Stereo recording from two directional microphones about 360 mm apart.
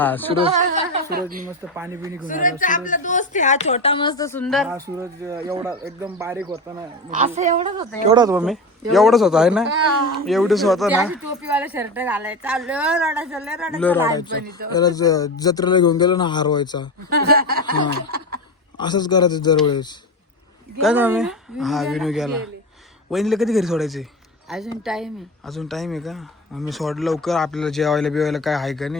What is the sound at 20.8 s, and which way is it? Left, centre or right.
Speech, centre.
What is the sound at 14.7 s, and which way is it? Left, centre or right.
Speech, centre.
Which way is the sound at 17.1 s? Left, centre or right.
Right.